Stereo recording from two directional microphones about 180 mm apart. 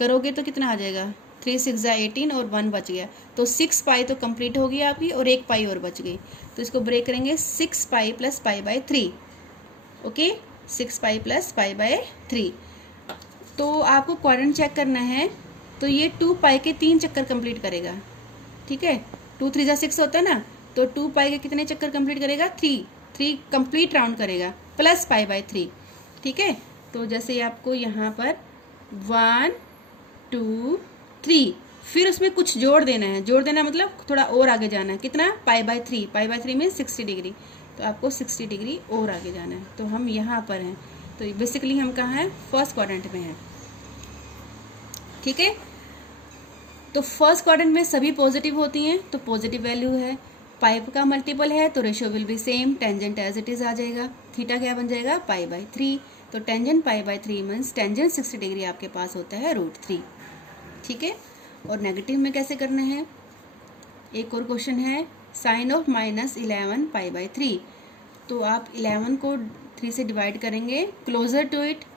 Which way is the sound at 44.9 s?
55° left (ahead or behind).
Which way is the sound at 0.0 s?
50° left (ahead or behind).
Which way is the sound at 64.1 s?
65° left (ahead or behind).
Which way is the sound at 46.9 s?
65° left (ahead or behind).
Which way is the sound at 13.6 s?
60° left (ahead or behind).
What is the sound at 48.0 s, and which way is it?
A woman's voice, 60° left (ahead or behind).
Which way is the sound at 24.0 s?
55° left (ahead or behind).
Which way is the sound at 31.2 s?
70° left (ahead or behind).